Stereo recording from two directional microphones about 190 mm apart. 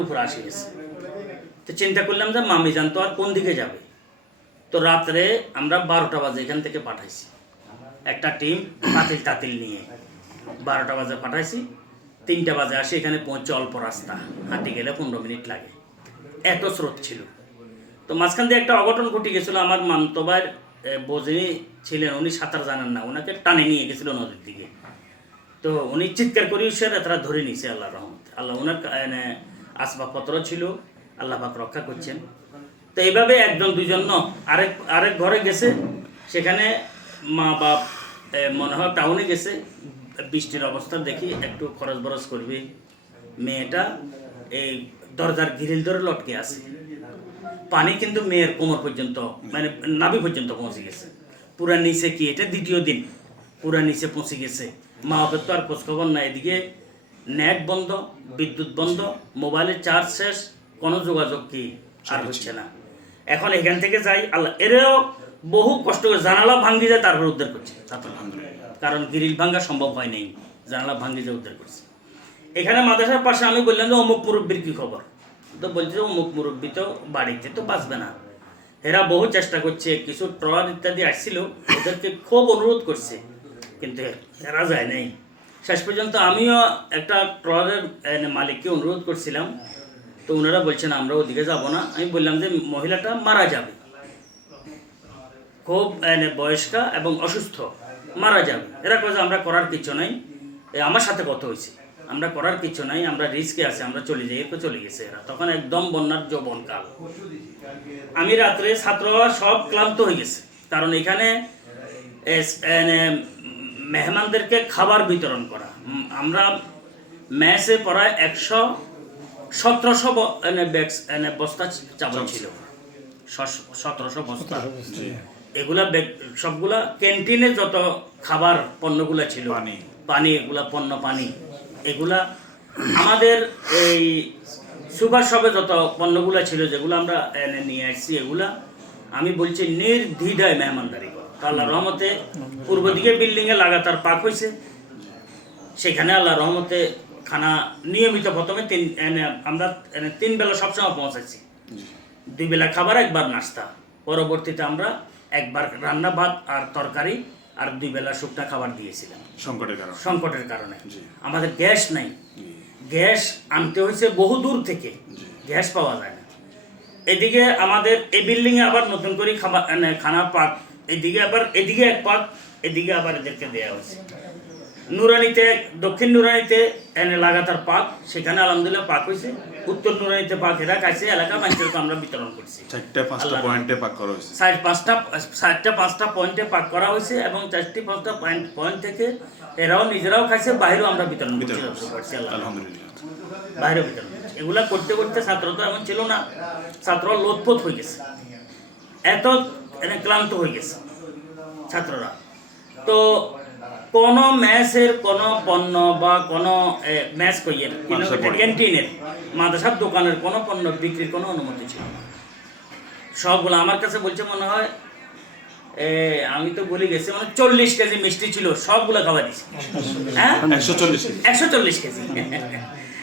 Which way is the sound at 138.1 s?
15° left (ahead or behind).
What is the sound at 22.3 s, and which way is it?
Speech, 15° left (ahead or behind).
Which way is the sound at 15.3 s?
15° left (ahead or behind).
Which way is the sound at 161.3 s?
15° left (ahead or behind).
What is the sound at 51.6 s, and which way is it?
A man's voice, 15° left (ahead or behind).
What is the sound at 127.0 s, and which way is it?
Speech, 15° left (ahead or behind).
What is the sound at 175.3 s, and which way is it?
Speech, 15° left (ahead or behind).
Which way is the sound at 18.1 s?
15° left (ahead or behind).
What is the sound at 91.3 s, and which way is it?
A man's voice, 15° left (ahead or behind).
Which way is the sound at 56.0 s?
20° left (ahead or behind).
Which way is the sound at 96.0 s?
15° left (ahead or behind).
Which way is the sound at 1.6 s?
15° left (ahead or behind).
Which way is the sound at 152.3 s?
15° left (ahead or behind).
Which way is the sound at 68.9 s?
20° left (ahead or behind).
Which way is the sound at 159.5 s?
25° left (ahead or behind).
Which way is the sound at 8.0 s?
15° left (ahead or behind).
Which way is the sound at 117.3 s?
15° left (ahead or behind).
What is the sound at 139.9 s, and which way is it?
A man's voice, 15° left (ahead or behind).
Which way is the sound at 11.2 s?
15° left (ahead or behind).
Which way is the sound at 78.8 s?
15° left (ahead or behind).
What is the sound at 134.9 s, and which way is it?
A man's voice, 15° left (ahead or behind).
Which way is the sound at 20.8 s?
20° left (ahead or behind).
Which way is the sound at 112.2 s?
15° left (ahead or behind).